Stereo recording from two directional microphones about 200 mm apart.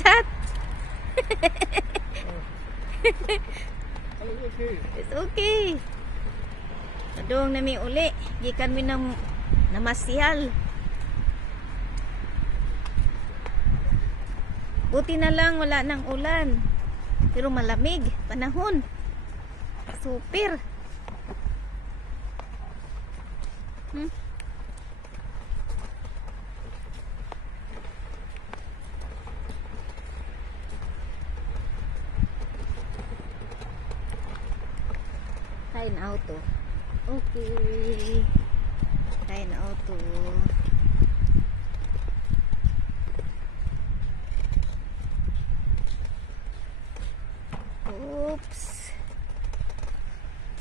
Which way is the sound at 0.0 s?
Centre (ahead or behind).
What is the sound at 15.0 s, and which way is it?
Speech, centre (ahead or behind).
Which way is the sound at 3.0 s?
Centre (ahead or behind).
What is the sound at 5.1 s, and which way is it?
Speech, centre (ahead or behind).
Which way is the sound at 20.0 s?
Centre (ahead or behind).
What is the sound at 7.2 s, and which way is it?
Speech, centre (ahead or behind).